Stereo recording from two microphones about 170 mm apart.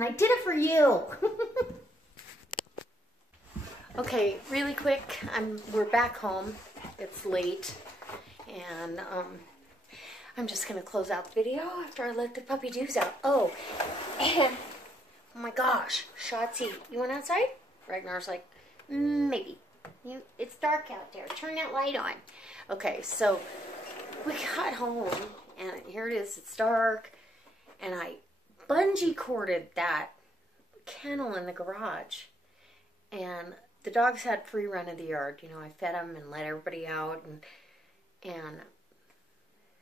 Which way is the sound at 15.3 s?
Centre (ahead or behind).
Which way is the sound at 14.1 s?
30° left (ahead or behind).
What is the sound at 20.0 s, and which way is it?
A woman's voice, 10° right (ahead or behind).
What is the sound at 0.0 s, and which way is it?
Speech, 15° left (ahead or behind).